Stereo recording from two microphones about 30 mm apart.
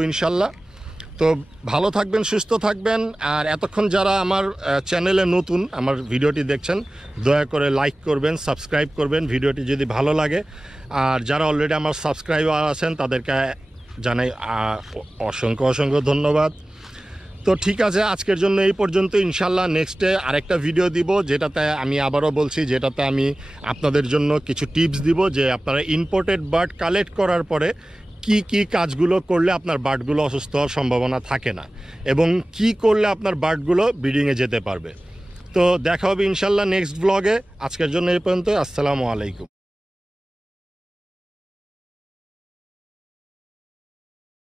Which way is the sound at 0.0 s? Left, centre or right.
Right.